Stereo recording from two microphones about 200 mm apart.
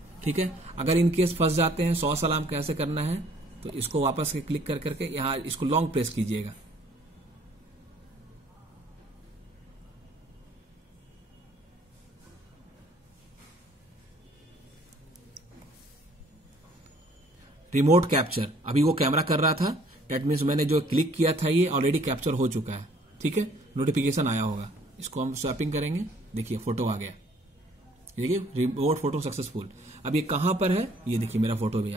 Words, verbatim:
ठीक है। अगर इनकेस फंस जाते हैं सौ सलाम कैसे करना है, तो इसको वापस क्लिक कर करके यहां इसको लॉन्ग प्रेस कीजिएगा। रिमोट कैप्चर, अभी वो कैमरा कर रहा था, डेट मीन्स मैंने जो क्लिक किया था ये ऑलरेडी कैप्चर हो चुका है। ठीक है, नोटिफिकेशन आया होगा। इसको हम स्वैपिंग करेंगे, देखिए फोटो आ गया, देखिए रिमोट फोटो सक्सेसफुल। अब ये कहां पर है, ये देखिए मेरा फोटो भी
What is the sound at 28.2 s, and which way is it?
A man's voice, 35° right (ahead or behind).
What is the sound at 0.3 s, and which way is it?
Speech, 35° right (ahead or behind).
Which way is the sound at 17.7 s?
35° right (ahead or behind).